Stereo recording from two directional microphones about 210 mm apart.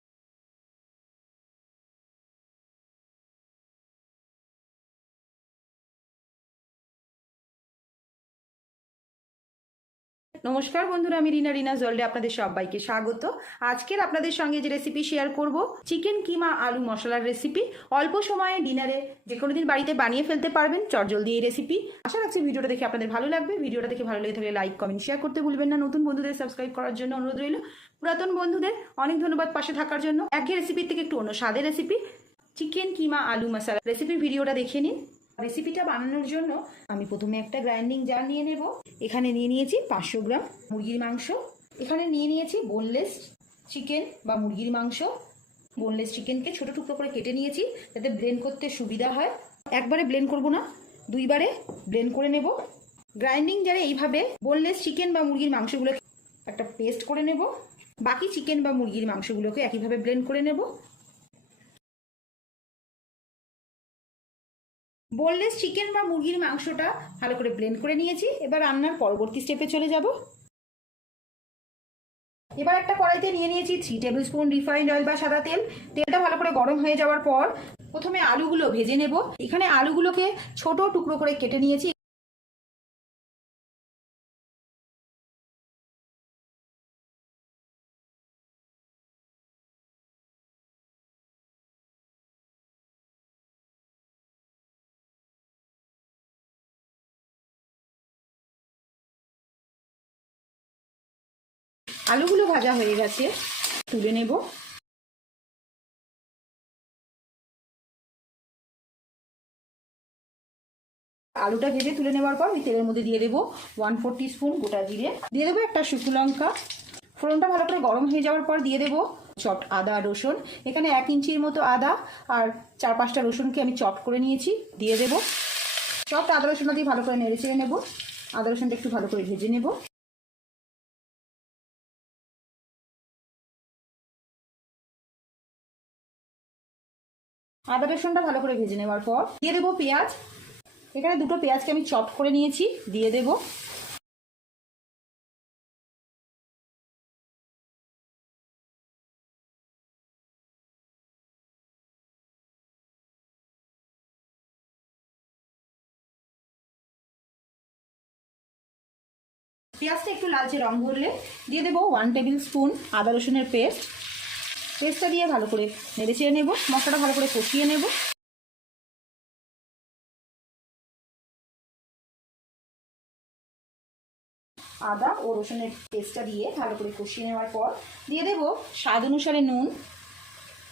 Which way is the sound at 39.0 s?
35° left (ahead or behind).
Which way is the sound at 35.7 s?
45° left (ahead or behind).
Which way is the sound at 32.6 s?
5° left (ahead or behind).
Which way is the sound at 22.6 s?
10° right (ahead or behind).